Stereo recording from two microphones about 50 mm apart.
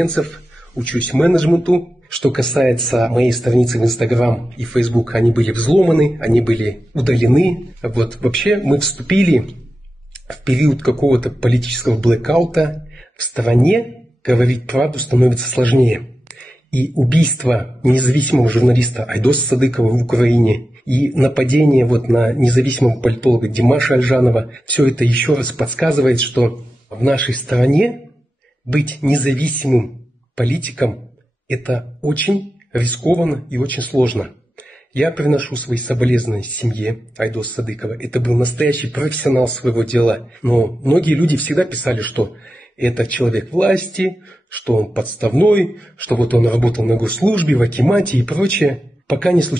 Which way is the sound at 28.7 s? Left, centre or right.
Left.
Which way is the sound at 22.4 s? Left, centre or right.
Left.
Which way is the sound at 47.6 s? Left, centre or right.
Left.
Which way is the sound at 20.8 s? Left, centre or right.
Left.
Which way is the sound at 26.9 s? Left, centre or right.
Left.